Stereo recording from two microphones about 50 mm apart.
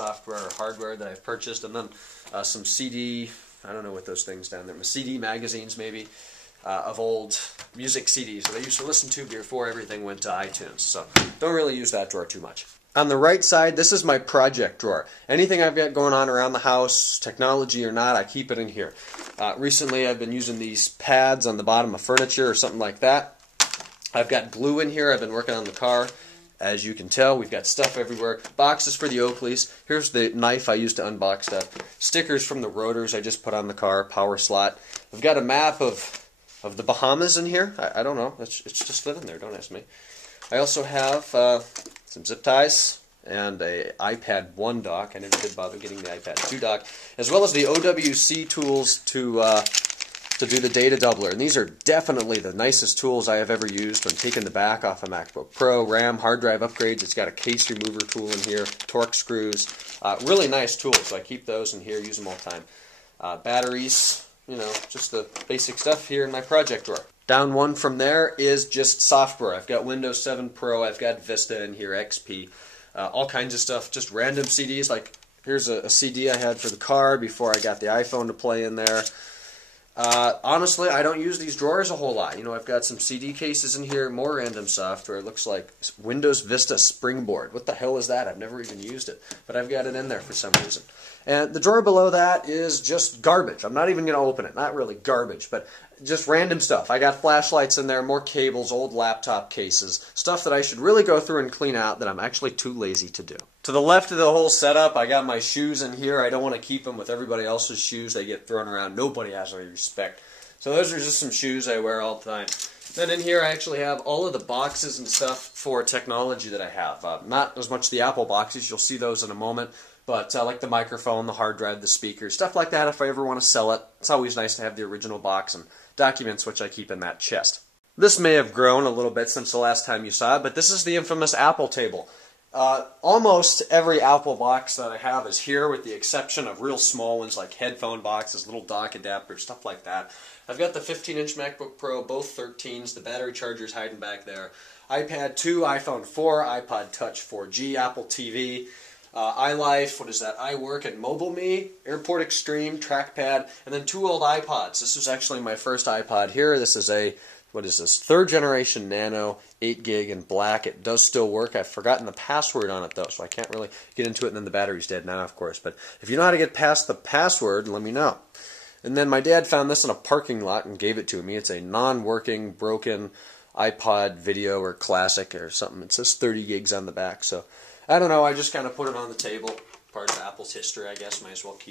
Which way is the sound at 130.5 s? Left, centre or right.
Centre.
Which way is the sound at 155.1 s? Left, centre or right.
Left.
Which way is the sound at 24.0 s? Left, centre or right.
Left.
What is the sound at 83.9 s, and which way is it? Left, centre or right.
Speech, left.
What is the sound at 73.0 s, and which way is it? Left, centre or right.
Speech, left.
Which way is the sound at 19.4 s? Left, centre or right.
Left.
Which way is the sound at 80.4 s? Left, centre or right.
Left.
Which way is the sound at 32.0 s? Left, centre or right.
Left.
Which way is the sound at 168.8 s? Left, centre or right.
Left.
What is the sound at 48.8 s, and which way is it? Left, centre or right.
Speech, left.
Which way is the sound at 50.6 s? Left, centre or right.
Left.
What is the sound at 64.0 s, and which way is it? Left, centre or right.
Speech, left.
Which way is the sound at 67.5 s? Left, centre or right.
Left.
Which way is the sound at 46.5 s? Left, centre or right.
Left.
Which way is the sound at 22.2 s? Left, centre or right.
Left.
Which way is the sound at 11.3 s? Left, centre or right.
Right.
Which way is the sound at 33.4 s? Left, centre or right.
Left.